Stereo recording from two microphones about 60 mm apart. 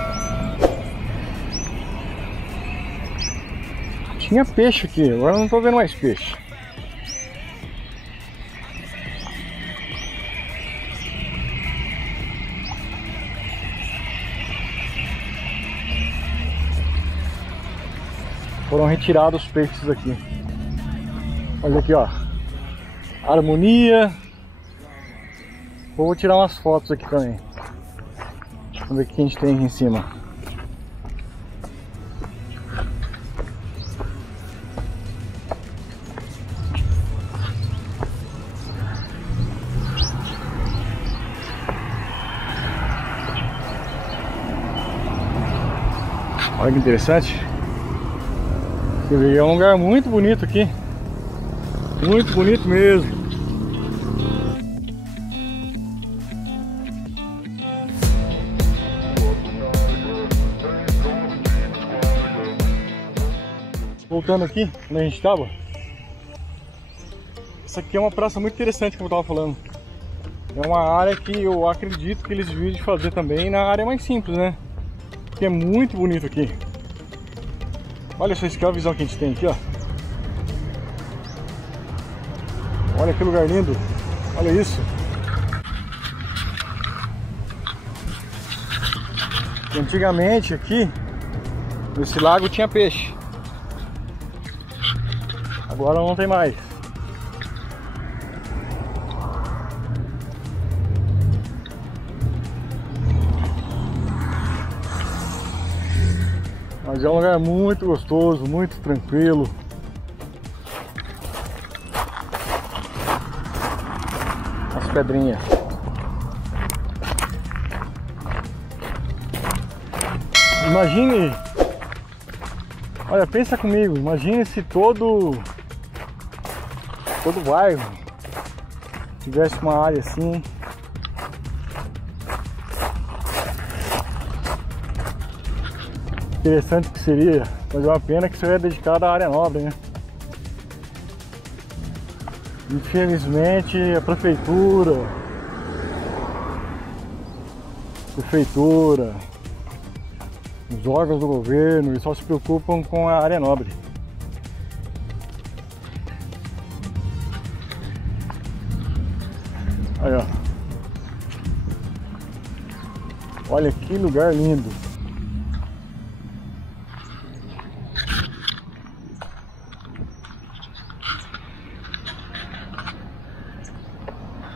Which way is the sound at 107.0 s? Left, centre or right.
Centre.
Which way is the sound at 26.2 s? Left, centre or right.
Right.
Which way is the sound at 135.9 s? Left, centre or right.
Centre.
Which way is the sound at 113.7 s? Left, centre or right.
Centre.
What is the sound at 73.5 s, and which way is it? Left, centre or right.
Speech, centre.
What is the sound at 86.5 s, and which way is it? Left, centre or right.
Vehicle, right.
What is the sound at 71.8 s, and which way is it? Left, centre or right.
Speech, right.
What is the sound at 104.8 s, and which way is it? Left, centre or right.
Music, left.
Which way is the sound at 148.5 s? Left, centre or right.
Right.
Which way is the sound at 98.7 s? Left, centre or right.
Left.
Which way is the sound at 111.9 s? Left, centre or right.
Centre.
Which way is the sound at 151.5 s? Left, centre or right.
Right.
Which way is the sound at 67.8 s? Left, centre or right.
Centre.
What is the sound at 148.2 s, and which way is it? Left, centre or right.
Speech, right.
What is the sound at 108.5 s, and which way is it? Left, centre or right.
Speech, right.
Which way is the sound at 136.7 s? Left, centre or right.
Right.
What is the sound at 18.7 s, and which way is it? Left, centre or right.
Speech, centre.